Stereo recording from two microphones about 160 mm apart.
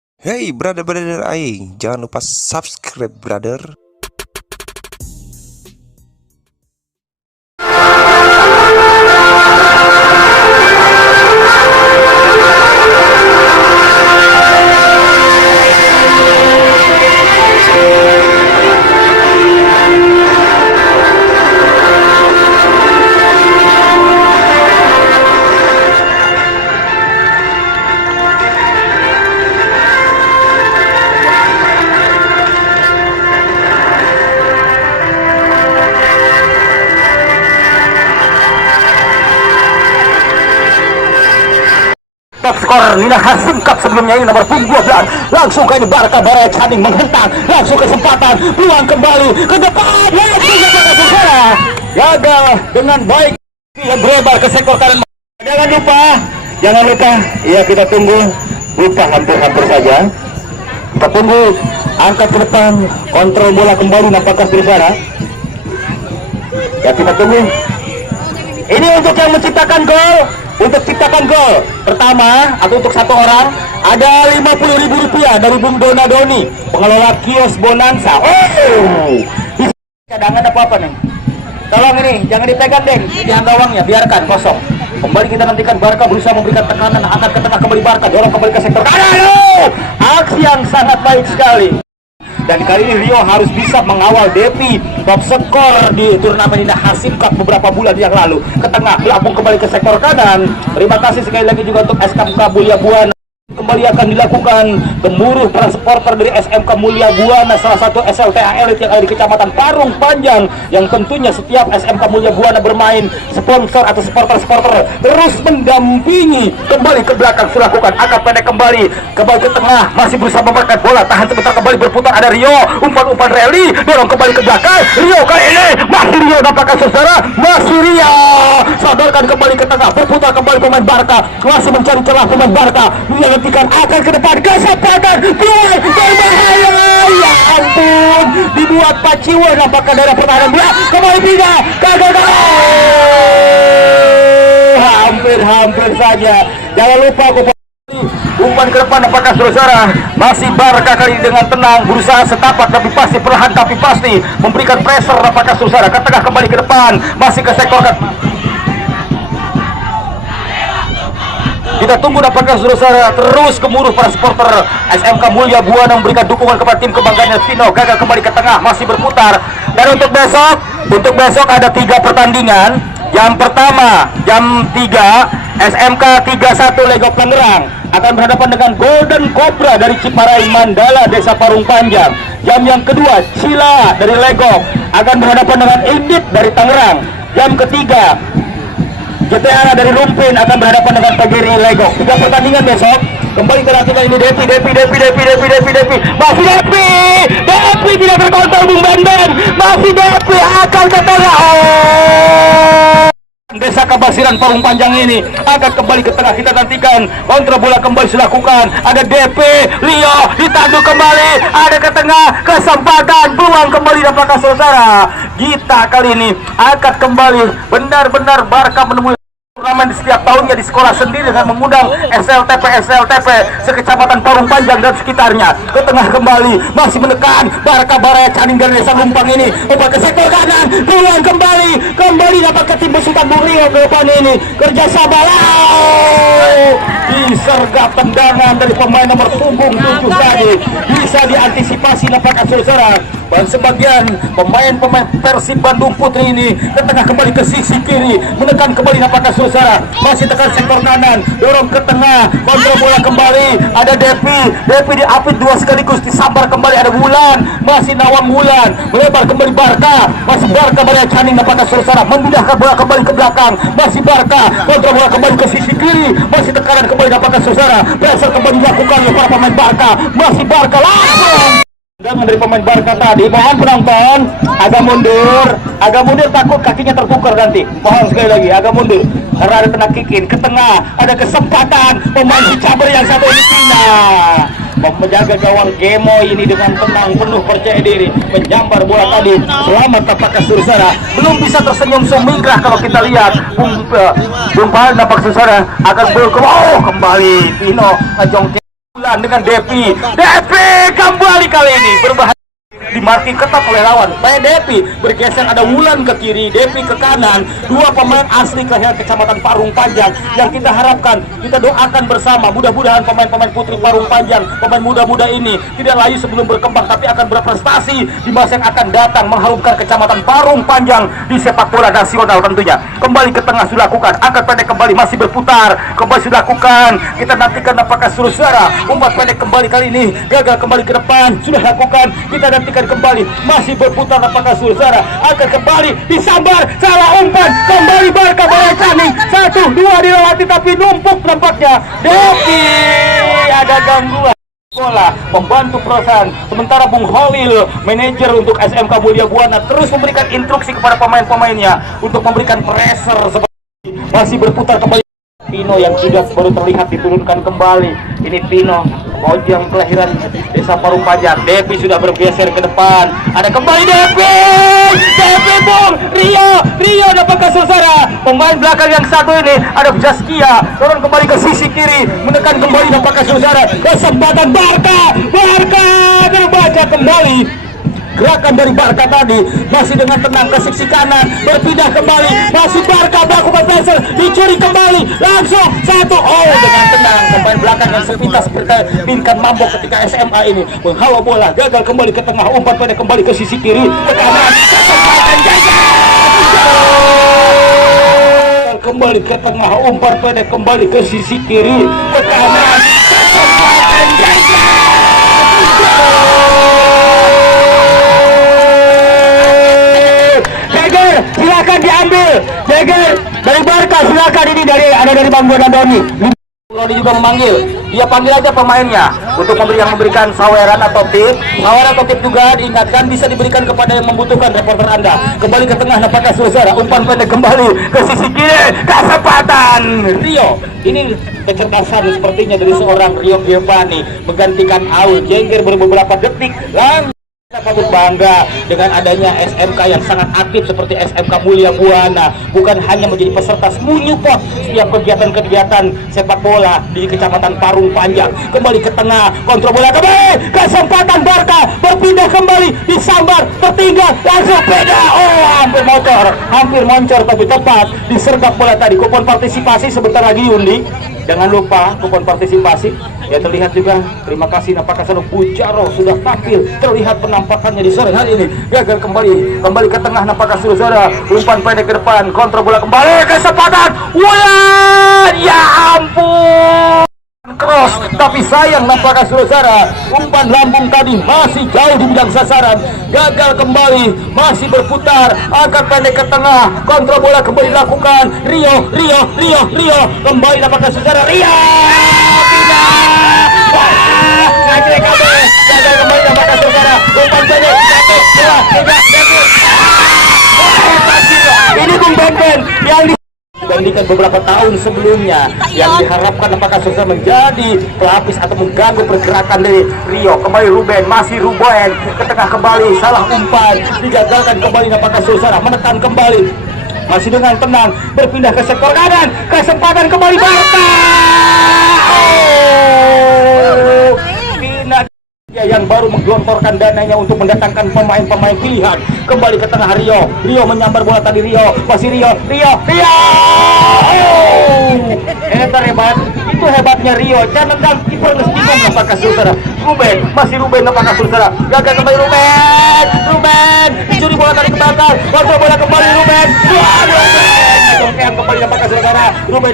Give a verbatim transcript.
Hey brother-brother aing, jangan lupa subscribe brother. Top skor Nina Hasungkap sebelumnya ini nomor punggung dua belas, langsung ke ini Barca Baraya Caning menghentang, langsung kesempatan peluang kembali ke depan, langsung ke bola jaga dengan baik yang lebar ke sektor kanan. Jangan lupa, jangan lupa, ya kita tunggu, lupa hampir-hampir saja. Kita tunggu angkat ke depan, kontrol bola kembali nampaknya di sana. Ya kita tunggu. Ini untuk yang menciptakan gol. Untuk ciptakan gol pertama atau untuk satu orang ada lima puluh ribu rupiah dari Bung Dona Doni, pengelola kios Bonanza. Oh, cadangan apa apa nih? Tolong ini jangan dipegang deh, jangan gawangnya, biarkan kosong. Kembali kita nantikan Barca berusaha memberikan tekanan, angkat ke tengah kembali Barca, dorong kembali ke sektor kanan. Oh, aksi yang sangat baik sekali. Dan kali ini Rio harus bisa mengawal Devi, top skor di turnamen Nina Hasungkap beberapa bulan yang lalu. Ke tengah, melambung kembali ke sektor kanan. Terima kasih sekali lagi juga untuk S M K Mulia Buana. Kembali akan dilakukan gemuruh transporter dari S M K Mulia Buana, salah satu S L T A elit yang ada di Kecamatan Parung Panjang, yang tentunya setiap S M K Mulia Buana bermain, sponsor atau supporter-supporter terus mendampingi. Kembali ke belakang, sudah lakukan angkat pendek kembali, kembali ke tengah, masih berusaha memberikan bola, tahan sebentar kembali berputar, ada Rio, umpan-umpan rally, dorong kembali ke belakang, Rio kali ini, masih Rio nampaknya saudara, masih Rio, sadarkan kembali ke tengah, berputar kembali pemain Barca, masih mencari celah pemain Barca, menghentikan akan ke depan, kesempatan, keluar, berbahaya, ya ampun, dibuat paciwan nampaknya dari pertahanan bola, kembali pindah, gagal, hampir-hampir saja, jangan lupa aku umpan ke depan apakah saudara, masih Barca kali dengan tenang berusaha setapak tapi pasti perlahan tapi pasti memberikan pressure apakah saudara, ke tengah kembali ke depan, masih ke sektor kan. Kita tunggu dapatkan saudara, terus gemuruh para supporter S M K Mulia Buana memberikan dukungan kepada tim kebanggaannya Vino, gagal kembali ke tengah, masih berputar. Dan untuk besok, untuk besok ada tiga pertandingan. Yang pertama jam tiga S M K tiga puluh satu Lego Tangerang akan berhadapan dengan Golden Cobra dari Ciparai Mandala Desa Parung Panjang. Jam yang kedua Cila dari Lego akan berhadapan dengan Indit dari Tangerang. Jam ketiga G T A dari Rumpin akan berhadapan dengan P G R I Lego. Tiga pertandingan besok. Kembali kita lakukan ini Devi, Devi, Devi, Devi, Devi, Devi, Devi, masih Devi, Devi tidak terkontrol Bung Benden, masih Devi akan ke tengah. Oh, Desa Kabasiran Parung Panjang ini akan kembali ke tengah, kita nantikan kontrol bola kembali dilakukan. Ada D P, Rio ditanduk kembali, ada ke tengah, kesempatan peluang kembali dapatkan saudara. Gita kali ini akan kembali, benar-benar Barca menemui turnamen setiap tahunnya di sekolah sendiri dengan mengundang S L T P S L T P sekecamatan Parung Panjang dan sekitarnya. Ke tengah kembali, masih menekan Barca Baraya Caning dari Desa Lumpang ini, umpan ke sektor kanan, peluang kembali, kembali dapat ke tim besutan Bung Rio ke depan ini, kerjasama lau, disergap tendangan dari pemain nomor punggung tujuh tadi, bisa diantisipasi dapat saudara. Dan sebagian pemain-pemain Persib Bandung Putri ini ke tengah kembali ke sisi kiri, menekan kembali nampaknya saudara, masih tekan sektor kanan, dorong ke tengah, kontrol bola kembali, ada Devi, Devi diapit dua sekaligus, disambar kembali, ada Wulan, masih Nawang Wulan, melebar kembali Barca, masih Barca Baraya Caning nampaknya saudara, memindahkan bola kembali ke belakang, masih Barca, kontrol bola kembali ke sisi kiri, masih tekanan kembali nampaknya saudara, pressure kembali dilakukan oleh para pemain Barca, masih Barca langsung. Jangan dari pemain Barca tadi, mohon penonton agak mundur, agak mundur takut kakinya tertukar nanti. Mohon sekali lagi agak mundur karena ada kena kikin ke tengah, ada kesempatan pemain Cicaber yang satu ini pindah. menjaga gawang Kemo ini dengan tenang, penuh percaya diri, menyambar bola tadi. Selamat apakah Sursara belum bisa tersenyum sumingrah kalau kita lihat. Bung Bung Pal nampak Sursara akan berkembang. Oh, kembali Tino ngejong dengan Depi. Depi kembali kali ini berbahaya, dimarking ketat oleh lawan. Supaya Depi bergeser, ada Wulan ke kiri, Depi ke kanan. Dua pemain asli kelahiran Kecamatan Parung Panjang yang kita harapkan, kita doakan bersama. Mudah-mudahan pemain-pemain putri Parung Panjang, pemain muda-muda ini tidak layu sebelum berkembang, tapi akan berprestasi di masa yang akan datang, mengharumkan Kecamatan Parung Panjang di sepak bola nasional tentunya. Kembali ke tengah sudah lakukan, angkat pendek kembali, masih berputar, kembali sudah lakukan. Kita nantikan apakah Sursara umpat pendek kembali kali ini gagal, kembali ke depan sudah lakukan. Kita nantikan kembali, masih berputar apakah Sursara akan kembali disambar, salah umpan, kembali Barca bola Caning, satu dua dilewati tapi numpuk nampaknya. Depi ada gangguan bola, membantu perusahaan. Sementara Bung Holil, manajer untuk S M K Mulia Buana, terus memberikan instruksi kepada pemain-pemainnya untuk memberikan pressure. Masih berputar kembali Pino yang sudah baru terlihat diturunkan kembali. Ini Pino Bojang kelahiran Desa Parung Panjang. Depi sudah bergeser ke depan, ada kembali Depi, Depi Bung Rio, Rio dapatkan Sursara. Pemain belakang yang satu ini ada Jaskia, turun kembali ke sisi kiri, menekan kembali dapatkan Sursara. Kesempatan Barca, Barca terbaca kembali. Gerakan dari Barca tadi masih dengan tenang ke sisi kanan, berpindah kembali, masih Barca melakukan pressure, dicuri kembali, langsung satu. Oh, dengan tenang pemain belakang yang sepintas seperti Pinkan Mambo ketika S M A ini menghalau bola, gagal kembali ke tengah, umpan pendek kembali ke sisi kiri, ke kanan, kesempatan gagal. Kembali ke tengah, umpan pendek kembali ke sisi kiri, ke kanan, kesempatan gagal. Silakan diambil, Deger dari Barca, silakan. Ini dari ada dari Bang Doni. Doni juga memanggil, dia panggil aja pemainnya untuk memberi yang memberikan saweran atau tip. Saweran atau tip juga diingatkan bisa diberikan kepada yang membutuhkan reporter Anda. Kembali ke tengah, nampaknya Sursara, umpan pendek kembali ke sisi kiri, kesempatan Rio. Ini kecerdasan sepertinya dari seorang Rio Giovanni menggantikan Aul Jengger beberapa detik. Langsung kita patut bangga dengan adanya S M K yang sangat aktif seperti S M K Mulia Buana, bukan hanya menjadi peserta menyupport setiap kegiatan-kegiatan sepak bola di Kecamatan Parung Panjang. Kembali ke tengah, kontrol bola kembali, kesempatan Barca berpindah kembali, disambar, tertinggal, langsung beda. Oh, hampir moncor, hampir moncor tapi tepat disergap bola tadi. Kupon partisipasi sebentar lagi diundi. Jangan lupa kupon partisipasi. Ya, terlihat juga, terima kasih nampaknya Sano Pujaro sudah tampil, terlihat penampakannya di sore hari ini. Gagal kembali, kembali ke tengah nampaknya Sursara, umpan pendek ke depan, kontrol bola kembali, kesempatan Wulan, ya ampun, cross, tapi sayang nampaknya Sursara, umpan lambung tadi masih jauh di bidang sasaran. Gagal kembali, masih berputar, angkat pendek ke tengah, kontrol bola kembali dilakukan. Rio, Rio, Rio, Rio, kembali nampaknya Sursara, Rio, tidak, gagal kembali nampaknya Sursara, umpan pendek, satu, dua, tiga, ini Bung Ben yang di dibandingkan beberapa tahun sebelumnya yang diharapkan apakah Sursara menjadi pelapis atau mengganggu pergerakan dari Rio. Kembali Ruben, masih Ruben ke tengah kembali, salah umpan, digagalkan kembali apakah Sursara, menekan kembali, masih dengan tenang, berpindah ke sektor kanan, kesempatan kembali Barca. Oh, Pina yang baru menggelontorkan dananya untuk mendatangkan pemain-pemain pilihan. Kembali ke tengah Rio, Rio menyambar bola tadi, Rio, masih Rio, Rio, Rio. Oh, hebat hebat, itu hebatnya Rio. Jangan dan kiper ngestikom apakah Sursara. Ruben, masih Ruben apakah Sursara. Gagal kembali Ruben, Ruben, dicuri bola tadi ke belakang, kontrol bola kembali Ruben. Wah, Ruben, yang kembali apakah Sursara. Ruben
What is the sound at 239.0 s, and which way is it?
Speech, 55° left (ahead or behind).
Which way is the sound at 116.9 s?
25° left (ahead or behind).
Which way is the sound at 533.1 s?
45° left (ahead or behind).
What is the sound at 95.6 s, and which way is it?
Music, 50° left (ahead or behind).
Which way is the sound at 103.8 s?
45° left (ahead or behind).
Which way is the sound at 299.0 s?
10° left (ahead or behind).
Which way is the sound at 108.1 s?
45° left (ahead or behind).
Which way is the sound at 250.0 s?
60° left (ahead or behind).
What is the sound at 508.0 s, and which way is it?
A man's voice, 45° left (ahead or behind).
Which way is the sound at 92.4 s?
60° left (ahead or behind).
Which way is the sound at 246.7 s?
50° left (ahead or behind).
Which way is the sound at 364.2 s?
30° right (ahead or behind).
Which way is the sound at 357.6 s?
25° left (ahead or behind).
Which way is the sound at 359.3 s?
25° left (ahead or behind).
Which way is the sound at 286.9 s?
55° left (ahead or behind).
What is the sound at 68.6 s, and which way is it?
A man's voice, 55° left (ahead or behind).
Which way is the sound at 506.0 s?
40° left (ahead or behind).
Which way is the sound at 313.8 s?
55° left (ahead or behind).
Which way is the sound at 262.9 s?
25° left (ahead or behind).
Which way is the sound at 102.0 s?
40° left (ahead or behind).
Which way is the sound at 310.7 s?
50° left (ahead or behind).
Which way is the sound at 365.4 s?
40° right (ahead or behind).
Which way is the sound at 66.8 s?
55° left (ahead or behind).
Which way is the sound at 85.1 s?
30° left (ahead or behind).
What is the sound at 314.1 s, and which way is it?
A man's voice, 40° left (ahead or behind).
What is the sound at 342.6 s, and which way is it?
Music, 45° left (ahead or behind).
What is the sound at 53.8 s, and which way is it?
A man's voice, 40° right (ahead or behind).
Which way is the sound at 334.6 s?
50° left (ahead or behind).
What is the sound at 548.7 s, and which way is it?
Speech, 50° left (ahead or behind).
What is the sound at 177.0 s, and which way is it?
A man's voice, 55° left (ahead or behind).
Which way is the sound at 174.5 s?
20° right (ahead or behind).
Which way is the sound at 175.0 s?
5° right (ahead or behind).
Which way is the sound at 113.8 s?
55° left (ahead or behind).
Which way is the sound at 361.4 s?
35° right (ahead or behind).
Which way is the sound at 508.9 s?
35° left (ahead or behind).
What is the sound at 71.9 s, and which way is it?
A woman's voice, 50° left (ahead or behind).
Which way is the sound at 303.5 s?
25° left (ahead or behind).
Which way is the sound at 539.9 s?
20° left (ahead or behind).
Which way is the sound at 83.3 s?
40° left (ahead or behind).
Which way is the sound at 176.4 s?
10° left (ahead or behind).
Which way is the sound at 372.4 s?
45° left (ahead or behind).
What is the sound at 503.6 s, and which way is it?
A man's voice, 55° left (ahead or behind).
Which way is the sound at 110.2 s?
45° left (ahead or behind).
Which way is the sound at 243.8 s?
40° left (ahead or behind).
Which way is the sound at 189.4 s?
55° left (ahead or behind).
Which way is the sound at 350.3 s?
5° left (ahead or behind).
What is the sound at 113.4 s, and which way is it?
Speech, 35° left (ahead or behind).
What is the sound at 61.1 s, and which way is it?
A man's voice, 40° left (ahead or behind).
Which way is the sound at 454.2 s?
50° left (ahead or behind).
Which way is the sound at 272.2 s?
50° left (ahead or behind).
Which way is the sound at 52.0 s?
45° left (ahead or behind).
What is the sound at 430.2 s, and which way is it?
Speech, 45° left (ahead or behind).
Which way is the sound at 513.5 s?
40° left (ahead or behind).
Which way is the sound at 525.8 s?
55° left (ahead or behind).